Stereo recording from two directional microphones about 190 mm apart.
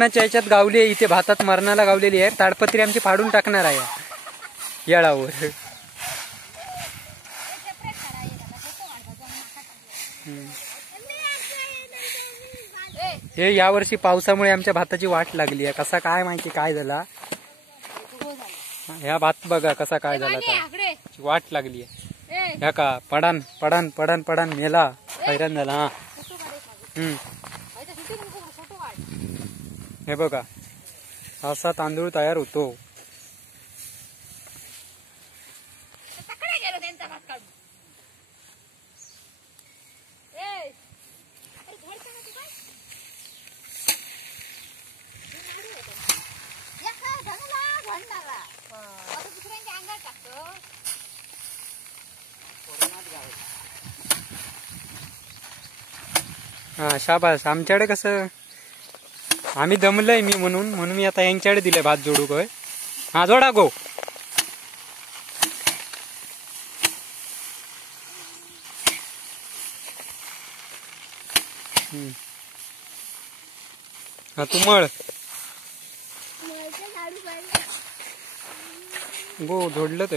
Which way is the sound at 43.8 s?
55° left (ahead or behind).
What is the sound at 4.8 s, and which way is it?
Speech, 5° left (ahead or behind).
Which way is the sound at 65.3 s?
Centre (ahead or behind).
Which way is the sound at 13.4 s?
10° left (ahead or behind).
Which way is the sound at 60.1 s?
5° left (ahead or behind).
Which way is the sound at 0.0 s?
5° left (ahead or behind).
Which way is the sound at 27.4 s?
10° right (ahead or behind).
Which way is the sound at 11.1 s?
60° left (ahead or behind).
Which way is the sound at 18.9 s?
10° left (ahead or behind).